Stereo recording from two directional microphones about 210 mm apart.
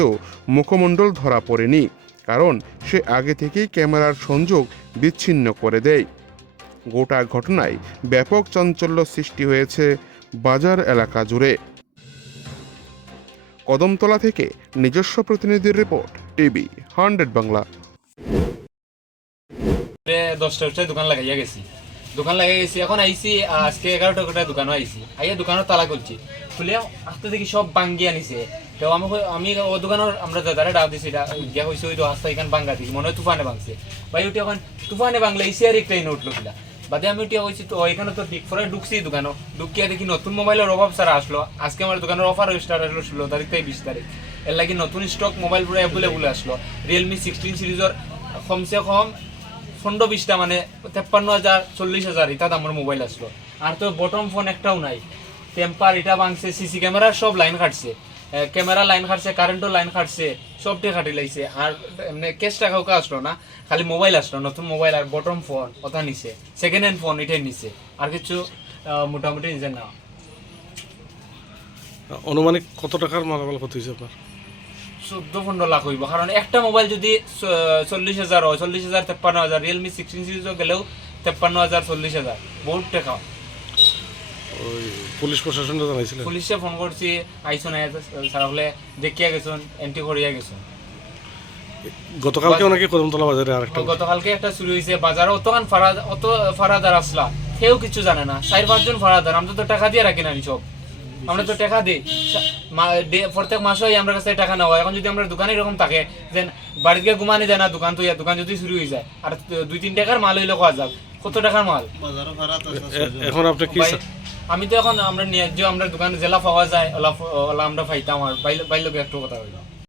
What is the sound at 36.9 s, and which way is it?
A man's voice, 25° right (ahead or behind).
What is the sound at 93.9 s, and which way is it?
Speech, 25° right (ahead or behind).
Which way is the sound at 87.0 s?
25° right (ahead or behind).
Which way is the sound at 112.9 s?
Centre (ahead or behind).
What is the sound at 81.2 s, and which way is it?
Speech, 25° right (ahead or behind).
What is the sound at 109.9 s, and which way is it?
Speech, 25° right (ahead or behind).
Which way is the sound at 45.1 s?
25° right (ahead or behind).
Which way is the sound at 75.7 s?
25° right (ahead or behind).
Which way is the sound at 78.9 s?
25° right (ahead or behind).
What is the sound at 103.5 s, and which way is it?
Speech, 25° right (ahead or behind).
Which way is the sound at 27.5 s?
20° right (ahead or behind).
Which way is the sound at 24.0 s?
25° right (ahead or behind).